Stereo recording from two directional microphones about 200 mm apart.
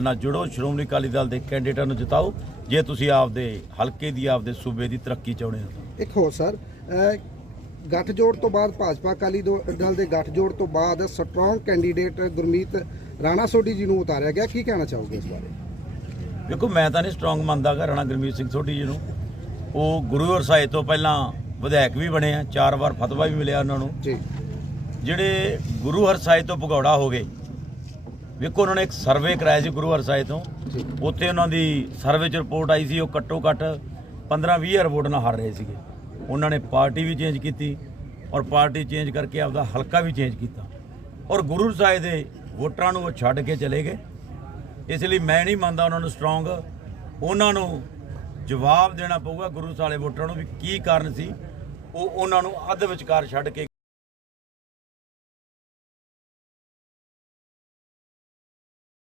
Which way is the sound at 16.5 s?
Centre (ahead or behind).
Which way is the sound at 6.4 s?
50° left (ahead or behind).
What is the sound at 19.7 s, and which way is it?
A man's voice, centre (ahead or behind).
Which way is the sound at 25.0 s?
Centre (ahead or behind).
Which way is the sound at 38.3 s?
40° right (ahead or behind).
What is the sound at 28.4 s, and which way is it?
A man's voice, centre (ahead or behind).